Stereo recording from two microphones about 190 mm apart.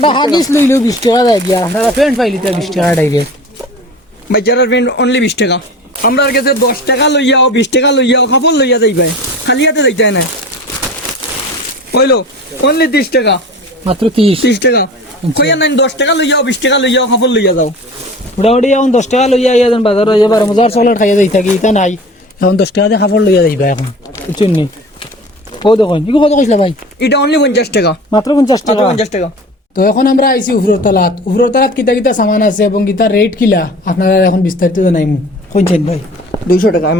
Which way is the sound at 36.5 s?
50° left (ahead or behind).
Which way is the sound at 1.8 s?
Centre (ahead or behind).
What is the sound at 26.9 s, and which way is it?
Speech, 65° left (ahead or behind).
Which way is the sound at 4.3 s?
60° left (ahead or behind).